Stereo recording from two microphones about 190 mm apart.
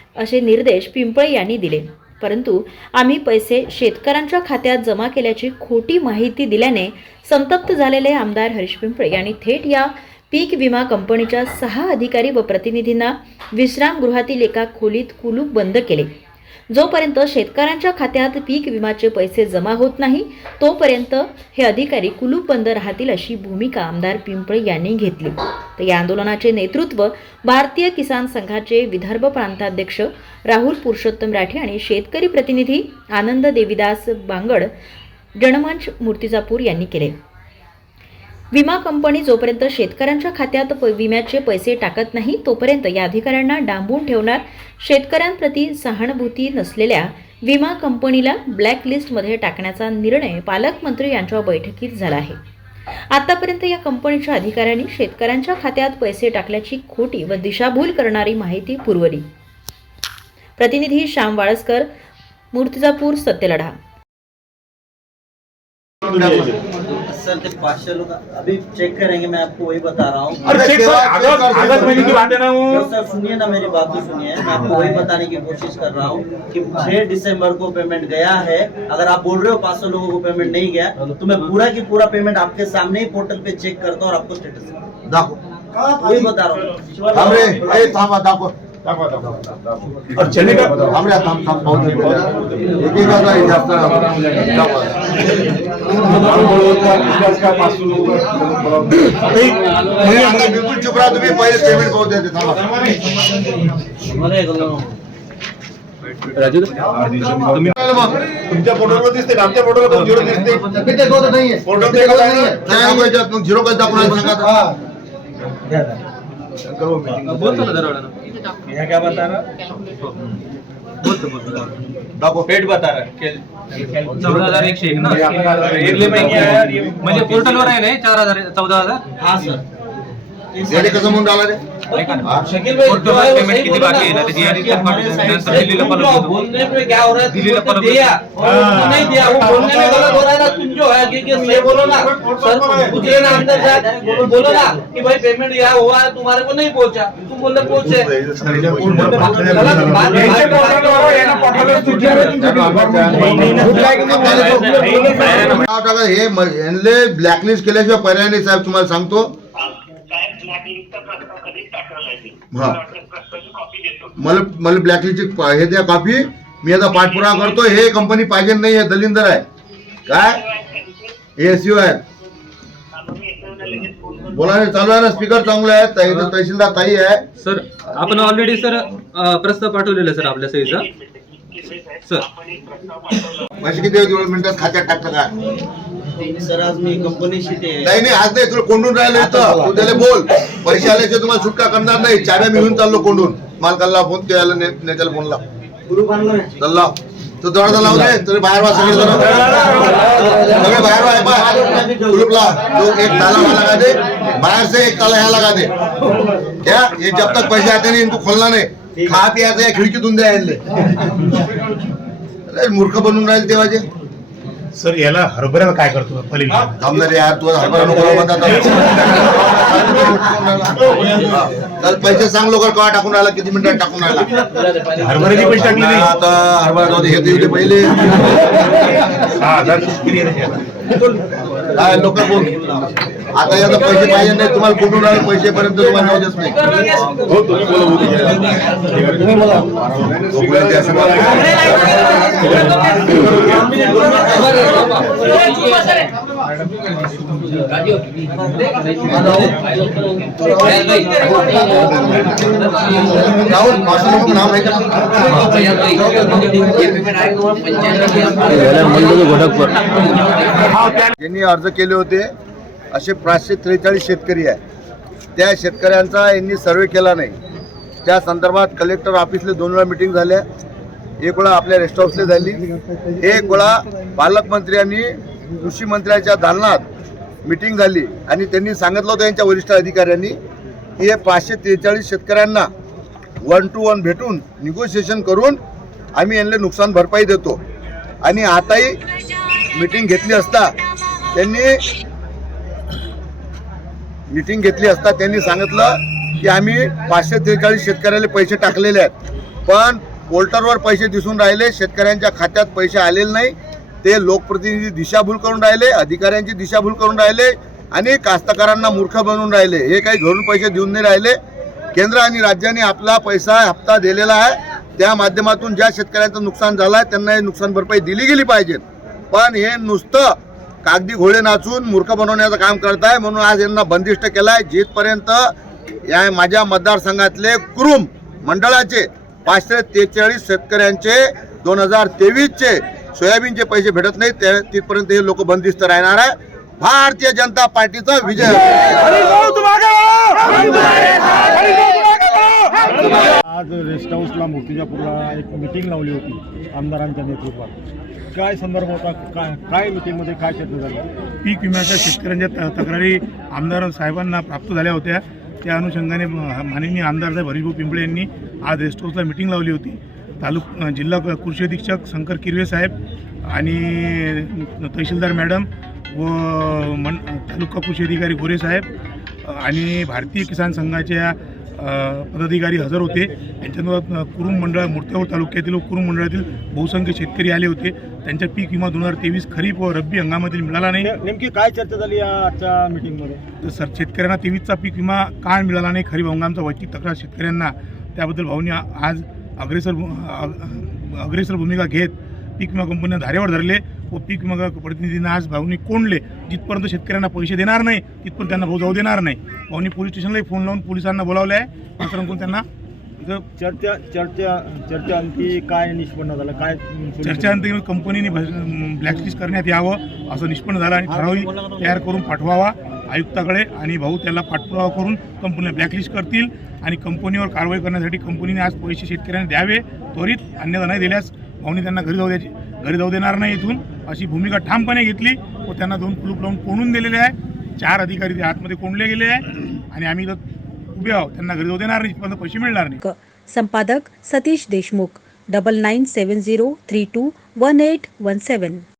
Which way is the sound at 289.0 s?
40° right (ahead or behind).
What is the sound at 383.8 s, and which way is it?
A man's voice, 5° left (ahead or behind).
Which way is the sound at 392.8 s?
5° left (ahead or behind).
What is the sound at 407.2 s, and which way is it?
Speech, centre (ahead or behind).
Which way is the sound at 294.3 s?
Centre (ahead or behind).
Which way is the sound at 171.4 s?
5° right (ahead or behind).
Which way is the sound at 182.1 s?
5° left (ahead or behind).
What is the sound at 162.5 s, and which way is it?
A man's voice, centre (ahead or behind).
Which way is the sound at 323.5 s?
5° right (ahead or behind).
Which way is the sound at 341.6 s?
35° left (ahead or behind).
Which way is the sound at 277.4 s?
15° left (ahead or behind).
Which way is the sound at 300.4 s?
Centre (ahead or behind).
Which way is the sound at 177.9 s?
5° left (ahead or behind).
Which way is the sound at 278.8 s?
5° right (ahead or behind).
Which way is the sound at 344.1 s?
60° left (ahead or behind).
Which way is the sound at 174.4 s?
5° right (ahead or behind).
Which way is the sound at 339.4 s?
10° left (ahead or behind).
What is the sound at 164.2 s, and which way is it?
A man's voice, centre (ahead or behind).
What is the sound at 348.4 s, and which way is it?
A man's voice, 55° left (ahead or behind).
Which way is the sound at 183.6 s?
10° right (ahead or behind).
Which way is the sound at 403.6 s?
55° left (ahead or behind).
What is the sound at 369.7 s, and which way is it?
A man's voice, centre (ahead or behind).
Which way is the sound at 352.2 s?
15° left (ahead or behind).